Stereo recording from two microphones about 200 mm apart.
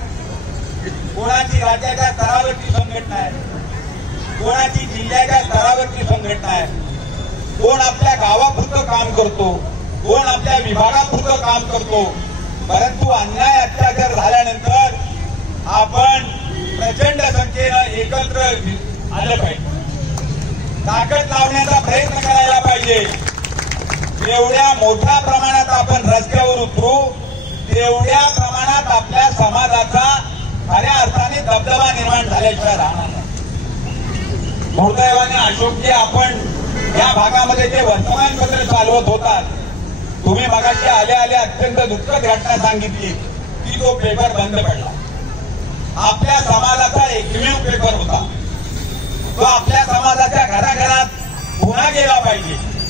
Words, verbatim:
कोणाची राज्याच्या स्तरावरची संघटना आहे, कोणाची जिल्ह्याच्या स्तरावरची संघटना आहे, कोण आपल्या गावापुरतं काम करतो, कोण आपल्या विभागापुरतं काम करतो. परंतु अन्याय अत्याचार झाल्यानंतर आपण प्रचंड संख्येनं एकत्र आलं पाहिजे, ताकद लावण्याचा प्रयत्न करायला पाहिजे. जेवढ्या मोठ्या प्रमाणात आपण रस्त्यावर उतरू तेवढ्या प्रमाणात आपल्या समाजाचा खऱ्या अर्थाने दबदबा निर्माण झाल्याशिवाय राहणार नाही. दुर्दैवाने अशोकजी, आपण या भागामध्ये जे वर्तमानपत्र चालवत होतात, तुम्ही मगाशी आले आले अत्यंत दुःखद घटना सांगितली की तो पेपर बंद पडला. आपल्या समाजाचा एकमेव पेपर होता, तो आपल्या समाजाच्या घराघरात पुन्हा गेला पाहिजे.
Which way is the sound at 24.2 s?
35° left (ahead or behind).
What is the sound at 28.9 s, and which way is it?
A man's voice, 35° left (ahead or behind).